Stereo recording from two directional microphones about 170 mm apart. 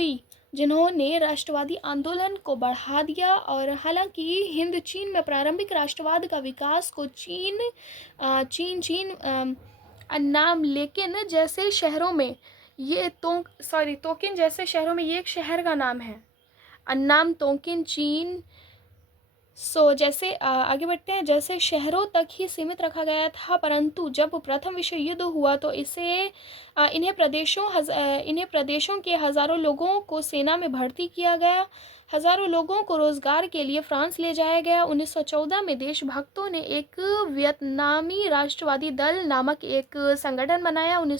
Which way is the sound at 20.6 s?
35° left (ahead or behind).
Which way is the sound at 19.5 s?
40° left (ahead or behind).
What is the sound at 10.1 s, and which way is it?
A woman's voice, 25° left (ahead or behind).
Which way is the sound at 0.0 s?
40° left (ahead or behind).